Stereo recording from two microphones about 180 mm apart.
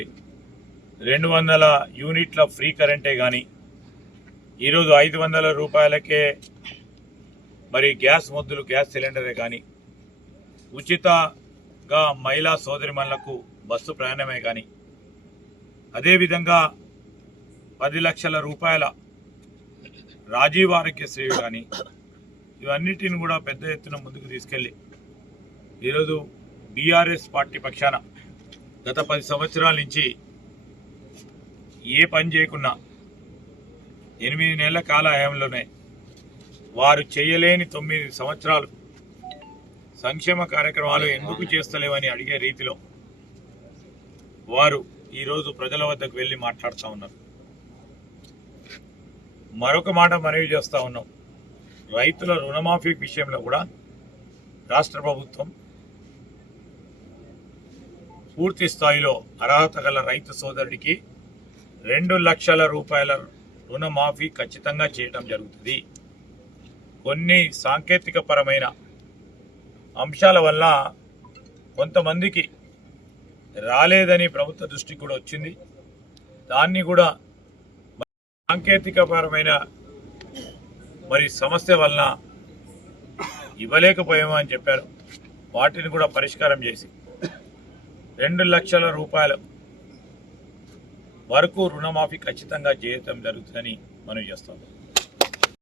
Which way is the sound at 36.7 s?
5° left (ahead or behind).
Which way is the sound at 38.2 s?
5° left (ahead or behind).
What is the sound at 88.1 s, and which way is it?
Speech, 15° left (ahead or behind).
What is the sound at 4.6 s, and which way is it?
Speech, 5° left (ahead or behind).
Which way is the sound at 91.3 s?
5° left (ahead or behind).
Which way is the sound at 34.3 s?
5° left (ahead or behind).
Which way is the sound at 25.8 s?
5° left (ahead or behind).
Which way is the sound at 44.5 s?
5° left (ahead or behind).